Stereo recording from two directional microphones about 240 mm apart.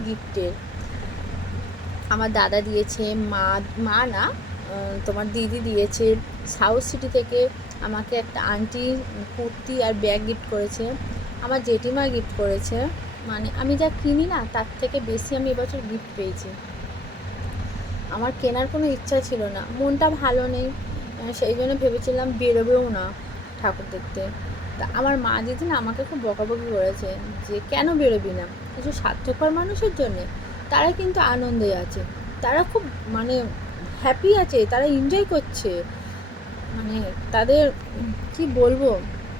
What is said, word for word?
গিফটের। আমার দাদা দিয়েছে, মা মা না তোমার দিদি দিয়েছে। সাউথ সিটি থেকে আমাকে একটা আন্টির কুর্তি আর ব্যাগ গিফট করেছে। আমার জেঠিমা গিফট করেছে। মানে আমি যা কিনি না তার থেকে বেশি আমি এবছর গিফট পেয়েছি। আমার কেনার কোনো ইচ্ছা ছিল না, মনটা ভালো নেই, সেই জন্য ভেবেছিলাম বেরোবেও না ঠাকুর দেখতে। তা আমার মা দিদি না আমাকে খুব বকাবকি করেছে যে কেন বেরোবি না, কিছু স্বার্থপর মানুষের জন্যে। তারা কিন্তু আনন্দে আছে, তারা খুব মানে হ্যাপি আছে, তারা এনজয় করছে। মানে তাদের কি বলবো,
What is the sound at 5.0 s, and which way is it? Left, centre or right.
A woman's voice, centre.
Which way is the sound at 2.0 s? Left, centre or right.
Centre.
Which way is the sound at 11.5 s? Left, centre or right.
Centre.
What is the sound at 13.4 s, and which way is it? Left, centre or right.
Speech, centre.